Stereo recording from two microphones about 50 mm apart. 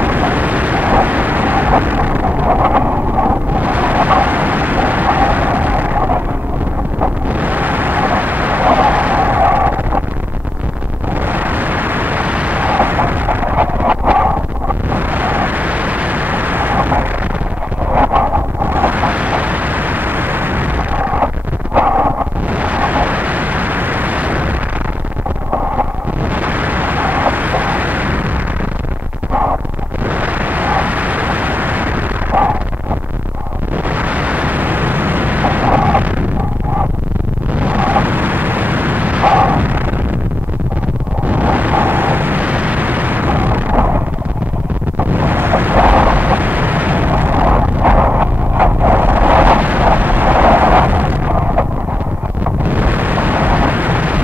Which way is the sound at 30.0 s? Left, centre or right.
Right.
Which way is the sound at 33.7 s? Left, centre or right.
Right.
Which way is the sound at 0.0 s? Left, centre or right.
Right.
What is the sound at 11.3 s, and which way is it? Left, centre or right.
Vehicle, right.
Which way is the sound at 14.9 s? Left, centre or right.
Right.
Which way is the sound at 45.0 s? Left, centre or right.
Right.